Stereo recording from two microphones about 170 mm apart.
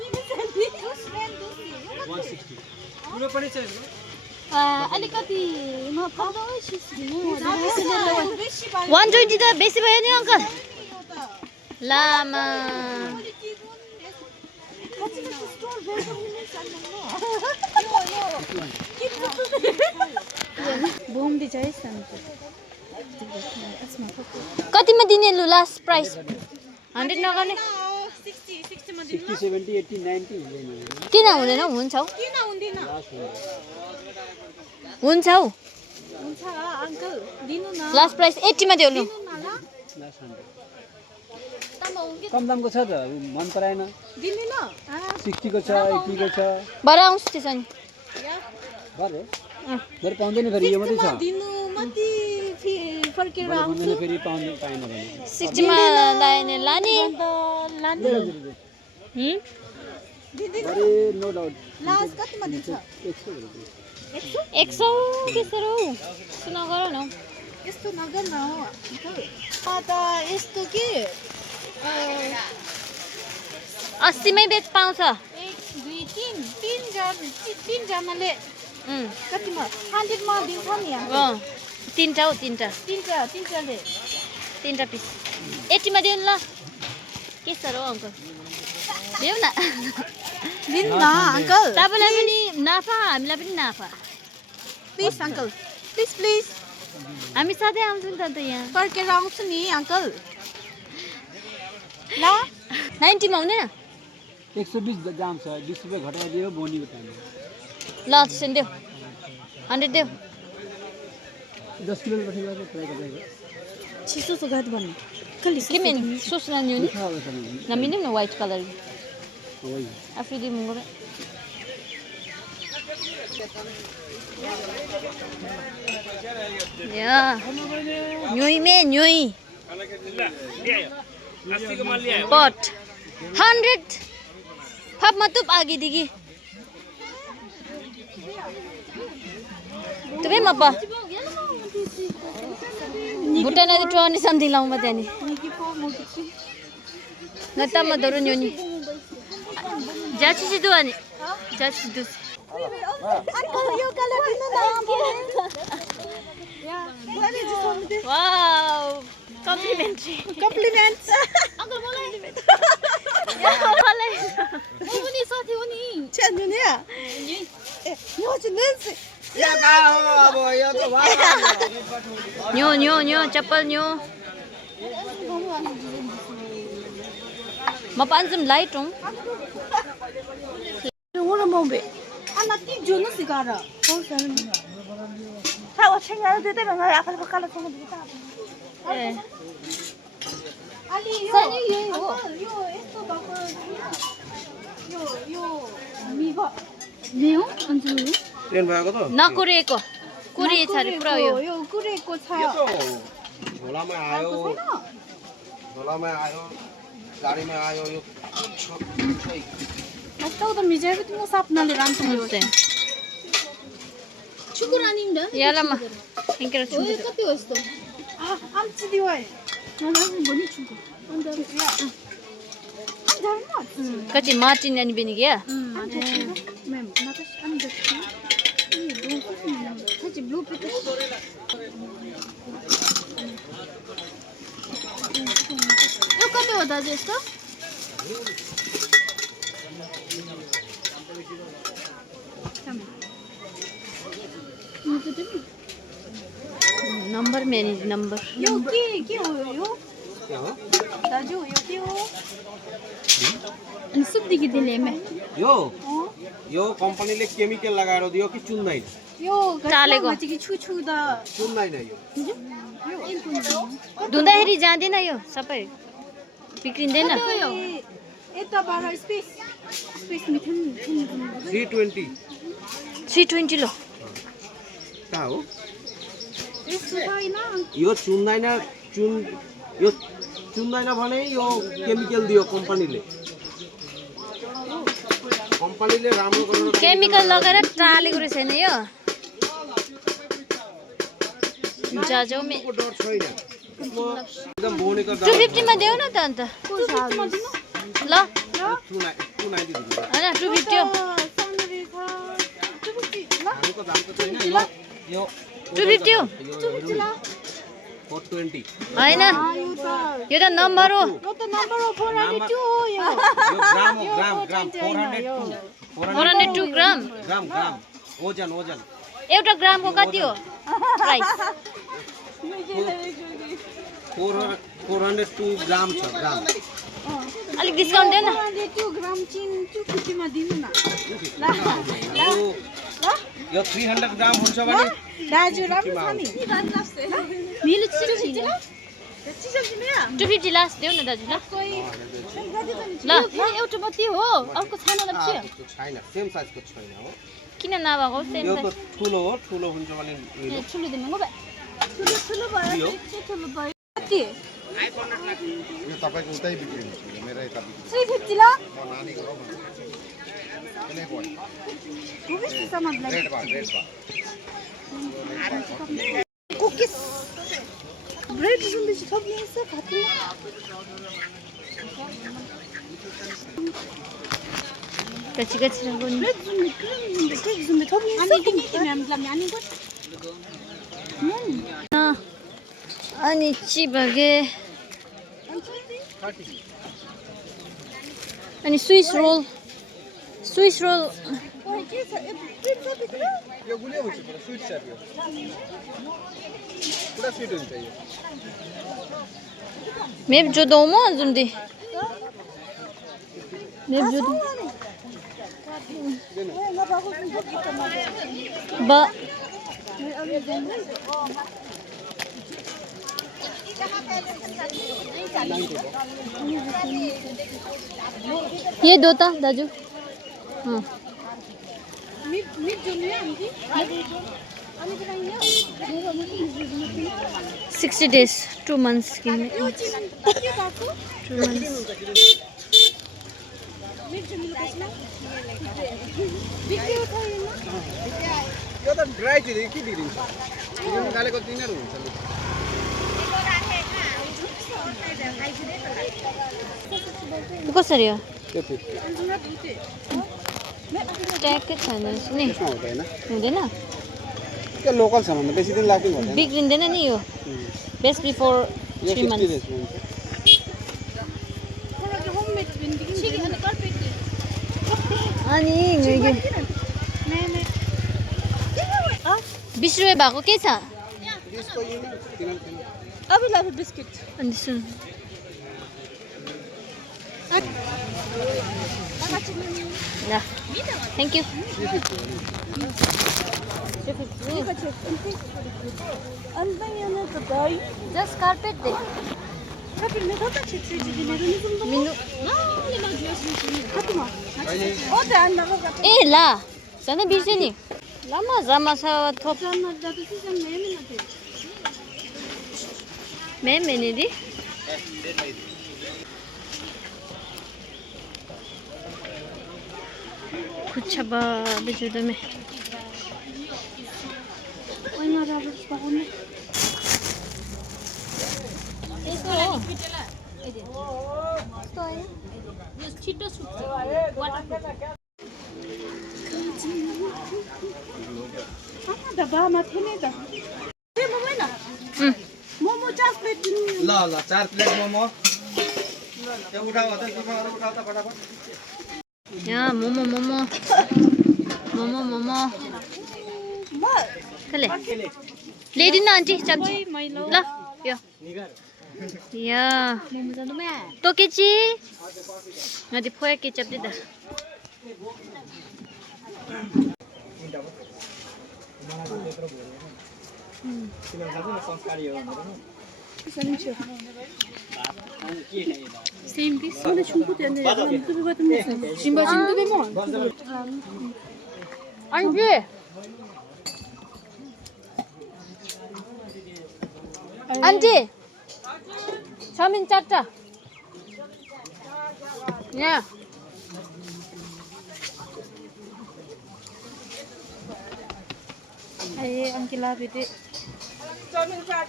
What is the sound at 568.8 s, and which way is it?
Speech, 35° right (ahead or behind).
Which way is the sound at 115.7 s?
25° right (ahead or behind).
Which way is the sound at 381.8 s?
45° right (ahead or behind).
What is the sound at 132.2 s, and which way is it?
A woman's voice, 10° right (ahead or behind).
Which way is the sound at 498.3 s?
30° right (ahead or behind).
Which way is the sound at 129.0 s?
35° right (ahead or behind).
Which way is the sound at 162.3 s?
35° left (ahead or behind).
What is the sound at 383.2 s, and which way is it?
A woman's voice, 5° right (ahead or behind).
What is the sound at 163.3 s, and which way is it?
Speech, 5° right (ahead or behind).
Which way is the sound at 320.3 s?
10° left (ahead or behind).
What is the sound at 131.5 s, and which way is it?
A man's voice, 80° right.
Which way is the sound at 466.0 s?
55° right (ahead or behind).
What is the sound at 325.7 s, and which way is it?
Speech, 90° right.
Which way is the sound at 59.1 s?
35° right (ahead or behind).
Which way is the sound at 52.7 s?
35° left (ahead or behind).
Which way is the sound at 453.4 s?
35° right (ahead or behind).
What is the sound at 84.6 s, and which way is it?
Speech, 10° right (ahead or behind).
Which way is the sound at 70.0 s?
40° left (ahead or behind).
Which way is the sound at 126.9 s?
5° right (ahead or behind).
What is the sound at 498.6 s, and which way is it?
Speech, 10° right (ahead or behind).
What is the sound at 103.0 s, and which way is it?
Speech, 15° right (ahead or behind).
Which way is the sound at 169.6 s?
50° right (ahead or behind).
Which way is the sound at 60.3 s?
60° left (ahead or behind).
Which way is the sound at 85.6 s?
30° right (ahead or behind).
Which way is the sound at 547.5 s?
5° right (ahead or behind).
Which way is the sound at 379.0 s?
30° left (ahead or behind).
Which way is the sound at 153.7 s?
5° left (ahead or behind).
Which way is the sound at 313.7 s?
80° right.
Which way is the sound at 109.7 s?
15° right (ahead or behind).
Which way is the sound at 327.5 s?
10° right (ahead or behind).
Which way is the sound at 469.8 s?
5° right (ahead or behind).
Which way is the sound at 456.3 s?
25° right (ahead or behind).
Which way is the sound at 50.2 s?
35° left (ahead or behind).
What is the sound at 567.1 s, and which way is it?
Speech, 55° right (ahead or behind).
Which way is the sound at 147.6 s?
10° right (ahead or behind).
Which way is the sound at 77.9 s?
Centre (ahead or behind).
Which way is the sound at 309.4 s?
5° left (ahead or behind).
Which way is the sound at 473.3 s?
65° left (ahead or behind).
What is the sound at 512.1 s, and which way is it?
Speech, 5° left (ahead or behind).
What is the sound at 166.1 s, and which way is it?
Speech, 55° left (ahead or behind).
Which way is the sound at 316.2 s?
Centre (ahead or behind).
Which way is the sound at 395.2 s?
45° left (ahead or behind).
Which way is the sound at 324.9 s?
75° right (ahead or behind).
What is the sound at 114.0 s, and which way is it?
Speech, 45° left (ahead or behind).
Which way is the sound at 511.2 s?
15° right (ahead or behind).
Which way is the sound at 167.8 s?
30° left (ahead or behind).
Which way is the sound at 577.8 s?
20° left (ahead or behind).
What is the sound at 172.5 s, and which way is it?
Speech, centre (ahead or behind).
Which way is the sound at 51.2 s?
60° left (ahead or behind).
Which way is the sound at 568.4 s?
60° right (ahead or behind).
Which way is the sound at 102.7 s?
30° right (ahead or behind).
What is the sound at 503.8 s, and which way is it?
Speech, 5° right (ahead or behind).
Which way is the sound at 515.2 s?
70° right (ahead or behind).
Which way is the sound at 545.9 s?
Centre (ahead or behind).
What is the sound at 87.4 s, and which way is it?
Speech, 20° right (ahead or behind).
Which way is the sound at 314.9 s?
90° right.